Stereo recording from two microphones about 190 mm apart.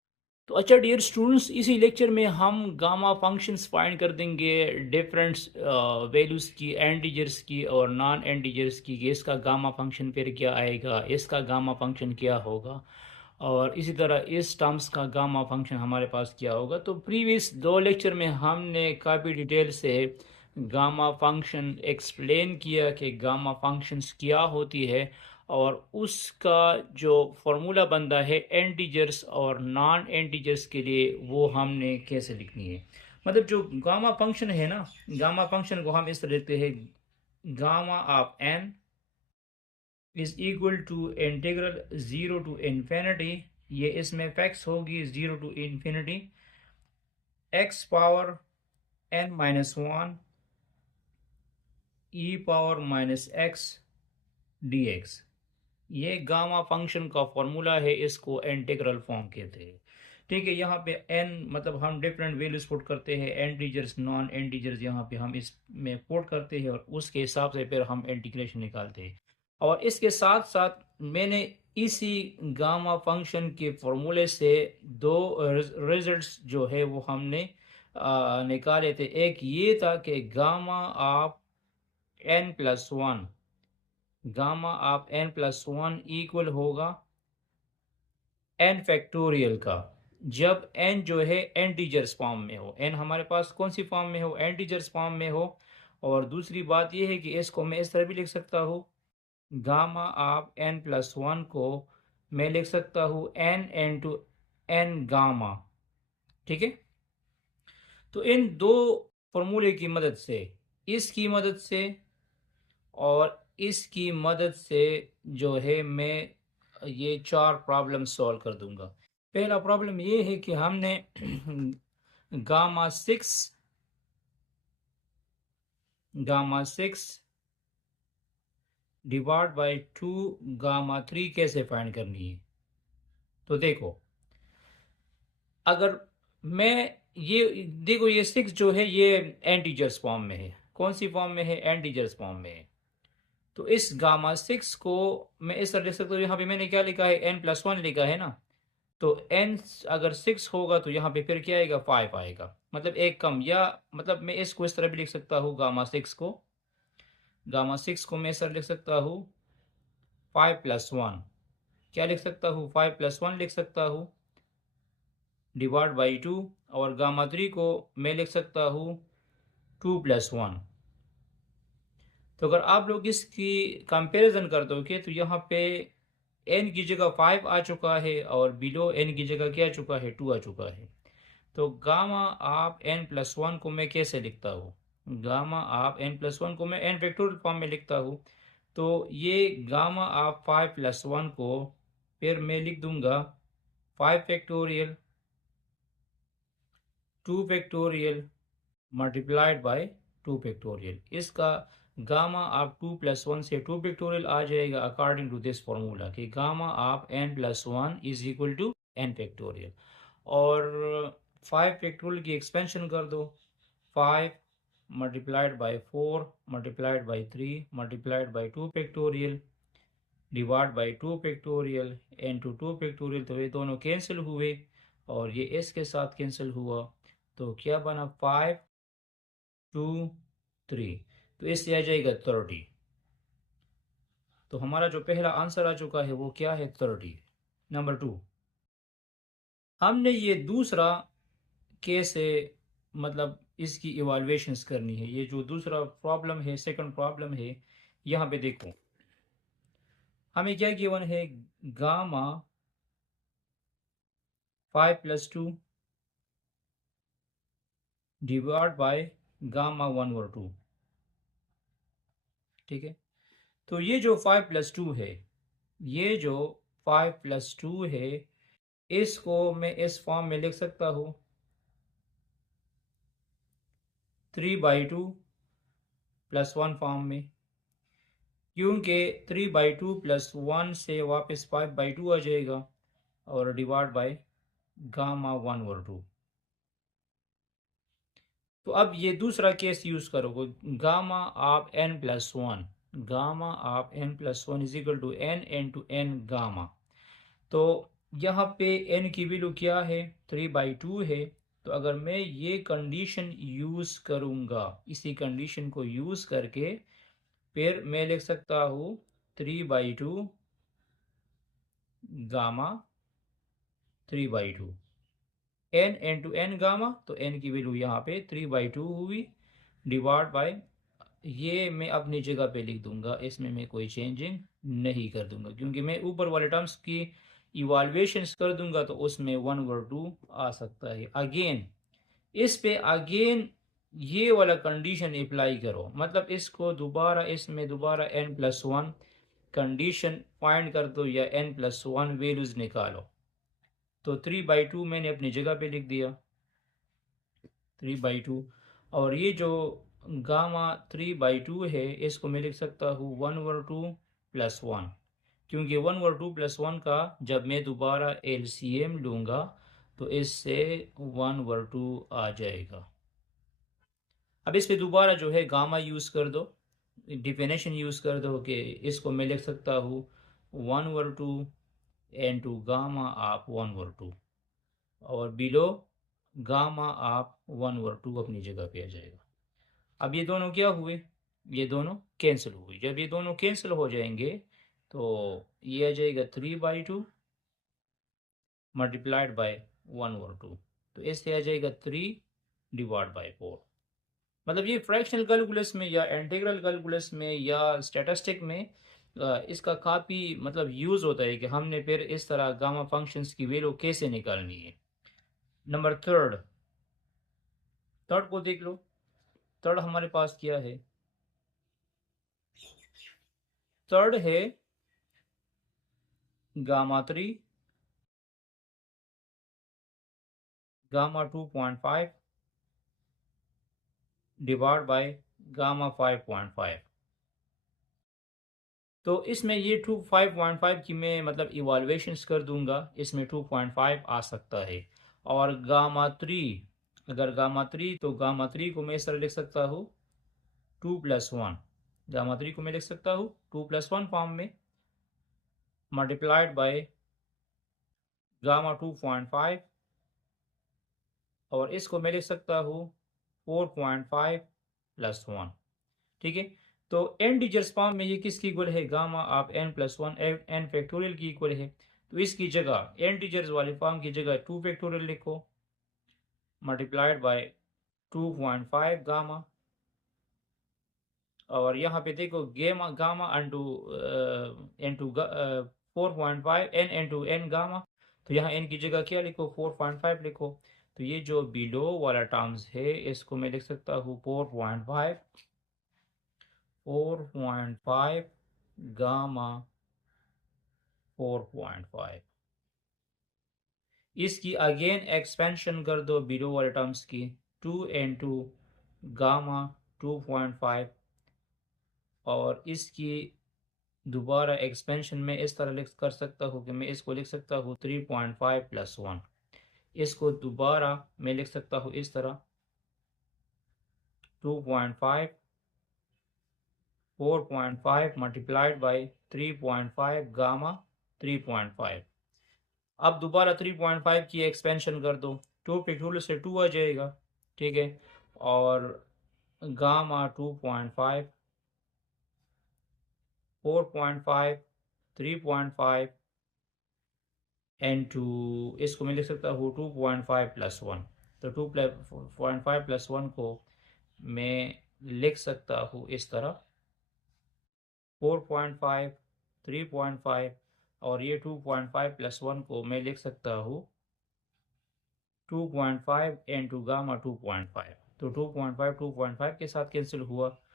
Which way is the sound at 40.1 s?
45° left (ahead or behind).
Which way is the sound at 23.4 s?
25° left (ahead or behind).